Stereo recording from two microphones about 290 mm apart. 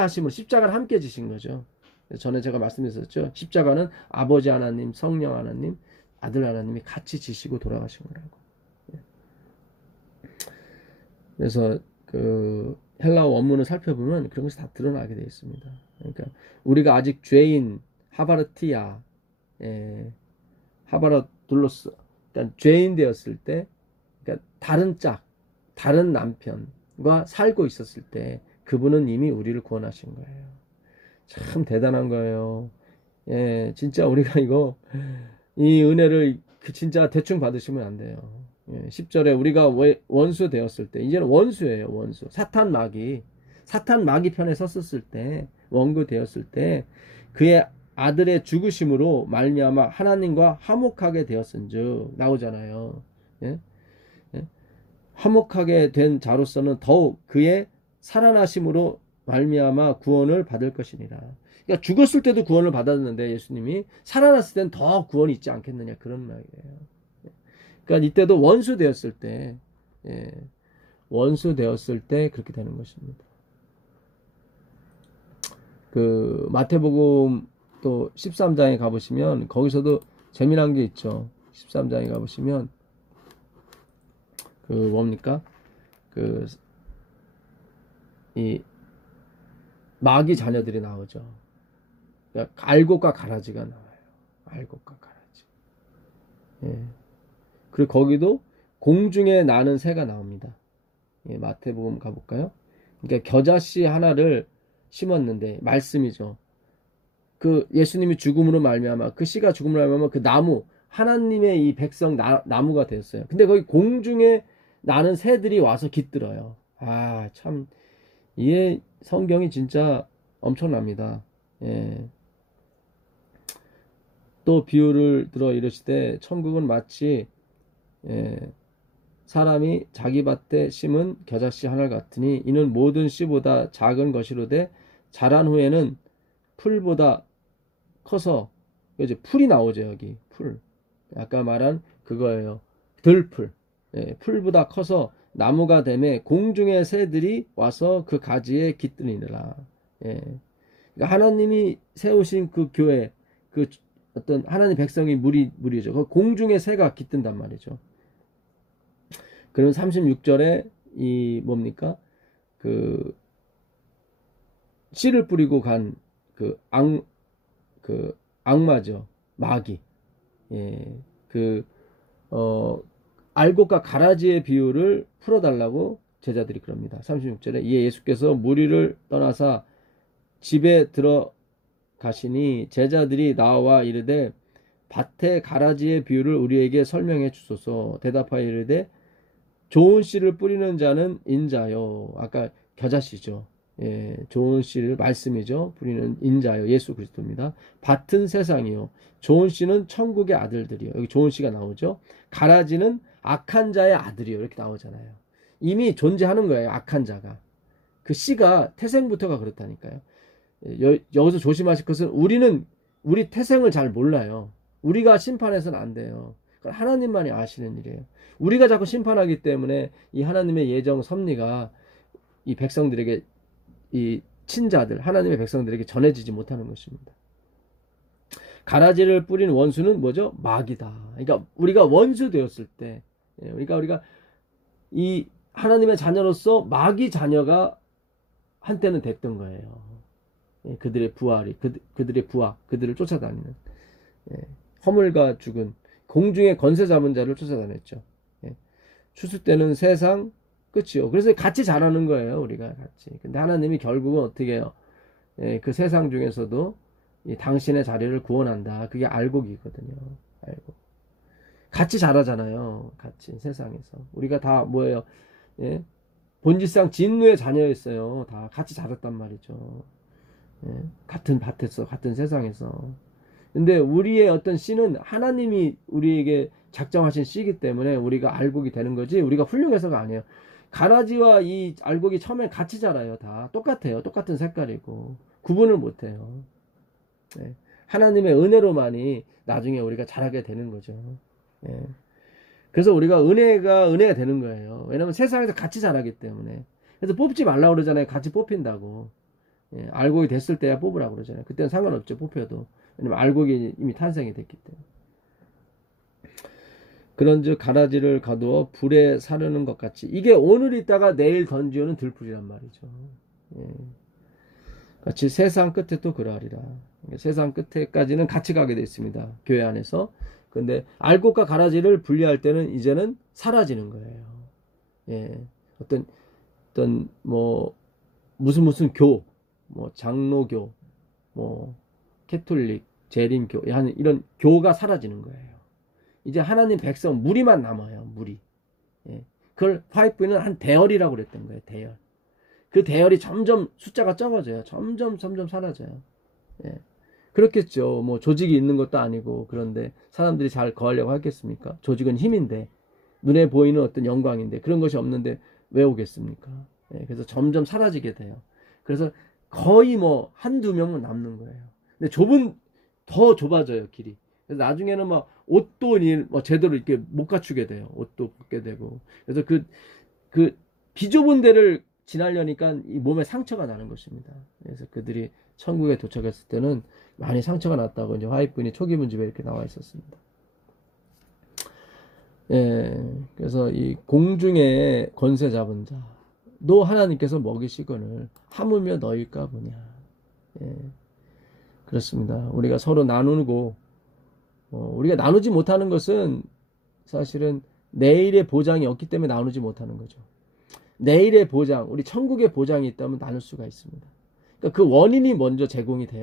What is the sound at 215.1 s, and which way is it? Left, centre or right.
Speech, left.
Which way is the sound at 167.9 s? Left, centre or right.
Left.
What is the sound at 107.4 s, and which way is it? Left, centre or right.
Speech, left.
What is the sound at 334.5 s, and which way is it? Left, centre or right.
Speech, left.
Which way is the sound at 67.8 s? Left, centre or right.
Left.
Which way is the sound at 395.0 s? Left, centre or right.
Centre.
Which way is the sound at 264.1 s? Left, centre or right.
Left.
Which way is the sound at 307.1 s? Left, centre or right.
Left.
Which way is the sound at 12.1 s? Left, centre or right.
Left.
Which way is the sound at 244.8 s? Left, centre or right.
Centre.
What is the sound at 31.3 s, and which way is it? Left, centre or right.
Speech, centre.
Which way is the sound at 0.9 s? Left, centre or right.
Left.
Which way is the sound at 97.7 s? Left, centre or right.
Centre.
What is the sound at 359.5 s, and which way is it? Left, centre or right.
Speech, left.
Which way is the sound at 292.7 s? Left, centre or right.
Left.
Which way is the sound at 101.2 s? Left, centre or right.
Left.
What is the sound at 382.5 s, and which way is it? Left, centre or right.
Speech, left.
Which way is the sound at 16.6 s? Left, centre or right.
Centre.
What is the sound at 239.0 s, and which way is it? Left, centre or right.
Speech, left.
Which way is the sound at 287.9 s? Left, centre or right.
Left.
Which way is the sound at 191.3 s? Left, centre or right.
Left.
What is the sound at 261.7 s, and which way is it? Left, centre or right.
Speech, left.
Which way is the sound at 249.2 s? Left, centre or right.
Left.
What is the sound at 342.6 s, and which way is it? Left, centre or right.
Speech, left.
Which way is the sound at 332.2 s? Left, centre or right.
Left.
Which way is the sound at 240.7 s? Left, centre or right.
Left.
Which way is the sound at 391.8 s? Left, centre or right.
Left.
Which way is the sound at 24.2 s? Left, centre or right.
Left.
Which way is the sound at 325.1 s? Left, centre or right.
Left.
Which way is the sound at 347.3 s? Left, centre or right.
Left.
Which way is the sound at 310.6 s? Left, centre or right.
Left.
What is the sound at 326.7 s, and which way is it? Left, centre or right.
Speech, left.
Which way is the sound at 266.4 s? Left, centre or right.
Left.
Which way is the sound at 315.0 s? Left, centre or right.
Left.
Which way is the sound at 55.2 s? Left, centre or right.
Left.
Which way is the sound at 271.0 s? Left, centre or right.
Left.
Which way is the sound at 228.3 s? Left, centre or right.
Left.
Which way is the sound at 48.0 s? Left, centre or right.
Left.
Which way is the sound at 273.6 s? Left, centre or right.
Left.